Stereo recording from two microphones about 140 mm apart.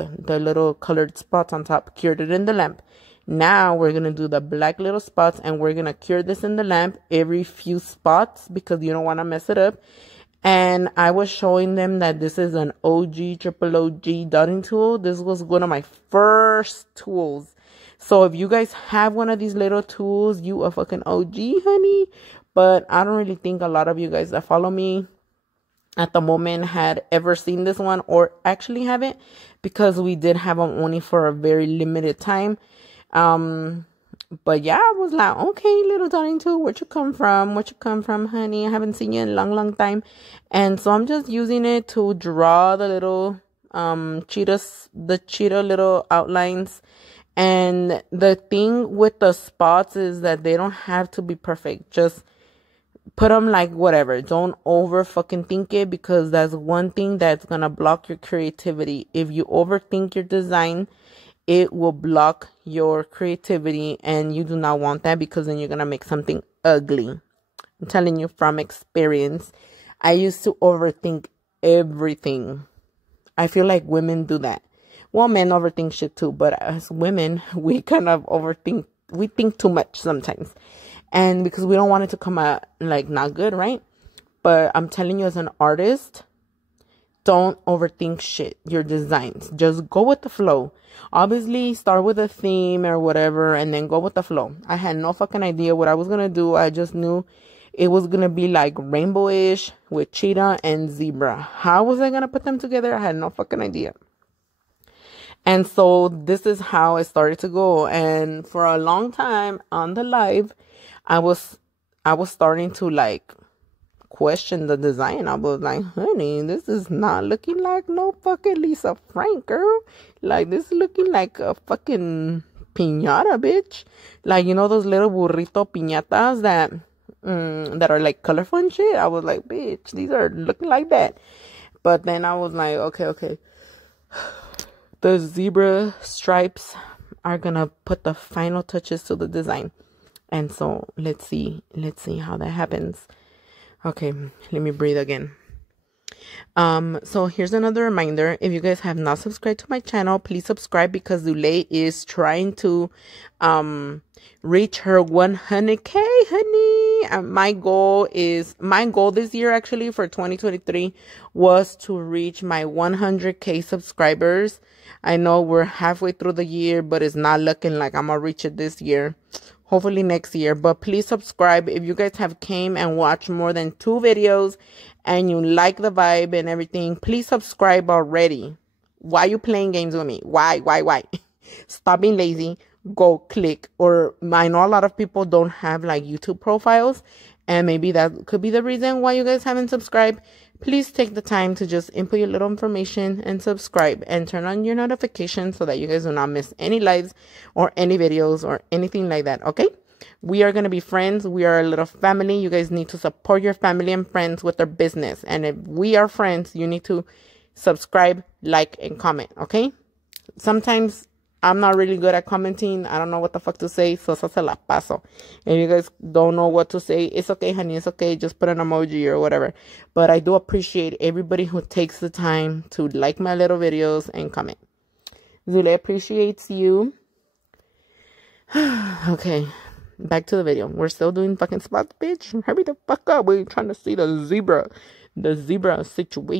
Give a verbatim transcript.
the little colored spots on top, cured it in the lamp. Now we're going to do the black little spots, and we're going to cure this in the lamp every few spots because you don't want to mess it up. And I was showing them that this is an O G, triple O G dotting tool. This was one of my first tools. So if you guys have one of these little tools, you a fucking O G, honey. But I don't really think a lot of you guys that follow me at the moment had ever seen this one or actually have it, because we did have them only for a very limited time. Um, but yeah, I was like, okay, little dotting tool, where'd you come from? Where'd you come from, honey? I haven't seen you in a long, long time. And so I'm just using it to draw the little, um, cheetahs, the cheetah little outlines. And the thing with the spots is that they don't have to be perfect. Just put them like whatever. Don't over fucking think it, because that's one thing that's gonna block your creativity. If you overthink your design, it will block your creativity, and you do not want that, because then you're gonna make something ugly. I'm telling you from experience. I used to overthink everything. I feel like women do that. Well, men overthink shit too, but as women, we kind of overthink. We think too much sometimes. And because we don't want it to come out like not good, right? But I'm telling you, as an artist, don't overthink shit, your designs. Just go with the flow. Obviously, start with a theme or whatever, and then go with the flow. I had no fucking idea what I was going to do. I just knew it was going to be like rainbowish with cheetah and zebra. How was I going to put them together? I had no fucking idea. And so this is how it started to go. And for a long time on the live, I was, I was starting to like question the design. I was like, honey, this is not looking like no fucking Lisa Frank, girl. Like, this is looking like a fucking piñata, bitch. Like, you know, those little burrito piñatas that, um, that are like colorful and shit. I was like, bitch, these are looking like that. But then I was like, okay, okay. The zebra stripes are gonna put the final touches to the design. And so let's see, let's see how that happens. Okay, let me breathe again. Um, so here's another reminder. If you guys have not subscribed to my channel, please subscribe, because Zule is trying to um reach her one hundred K, honey. And my goal is, my goal this year actually for twenty twenty-three was to reach my one hundred K subscribers. I know we're halfway through the year, but it's not looking like I'm gonna reach it this year. Hopefully next year. But please subscribe. If you guys have came and watched more than two videos and you like the vibe and everything, please subscribe already. Why are you playing games with me? Why? Why? Why? Stop being lazy. Go click. Or I know a lot of people don't have like YouTube profiles, and maybe that could be the reason why you guys haven't subscribed. Please take the time to just input your little information and subscribe, and turn on your notifications so that you guys do not miss any lives or any videos or anything like that. Okay, we are going to be friends. We are a little family. You guys need to support your family and friends with their business. And if we are friends, you need to subscribe, like, and comment. Okay, sometimes I'm not really good at commenting. I don't know what the fuck to say, so se la paso. If you guys don't know what to say, it's okay, honey. It's okay. Just put an emoji or whatever. But I do appreciate everybody who takes the time to like my little videos and comment. Zule appreciates you. Okay, back to the video. We're still doing fucking spots, bitch. Hurry the fuck up. We're trying to see the zebra, the zebra situation.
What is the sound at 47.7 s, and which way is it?
Speech, centre (ahead or behind).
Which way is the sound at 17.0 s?
Centre (ahead or behind).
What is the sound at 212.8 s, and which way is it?
Speech, 15° left (ahead or behind).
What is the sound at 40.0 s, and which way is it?
Speech, centre (ahead or behind).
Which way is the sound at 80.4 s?
20° left (ahead or behind).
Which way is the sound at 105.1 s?
5° left (ahead or behind).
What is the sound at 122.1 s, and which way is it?
Speech, 10° left (ahead or behind).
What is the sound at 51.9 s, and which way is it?
Speech, 40° left (ahead or behind).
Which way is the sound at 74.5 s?
60° left (ahead or behind).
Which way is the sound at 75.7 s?
15° left (ahead or behind).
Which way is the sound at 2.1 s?
5° left (ahead or behind).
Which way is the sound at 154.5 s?
Centre (ahead or behind).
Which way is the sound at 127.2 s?
20° left (ahead or behind).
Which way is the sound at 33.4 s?
20° left (ahead or behind).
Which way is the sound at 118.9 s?
Centre (ahead or behind).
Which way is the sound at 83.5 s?
15° left (ahead or behind).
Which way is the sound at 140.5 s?
15° left (ahead or behind).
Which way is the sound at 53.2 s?
5° left (ahead or behind).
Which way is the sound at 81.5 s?
25° left (ahead or behind).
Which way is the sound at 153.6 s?
15° left (ahead or behind).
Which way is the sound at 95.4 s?
10° left (ahead or behind).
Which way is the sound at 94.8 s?
25° left (ahead or behind).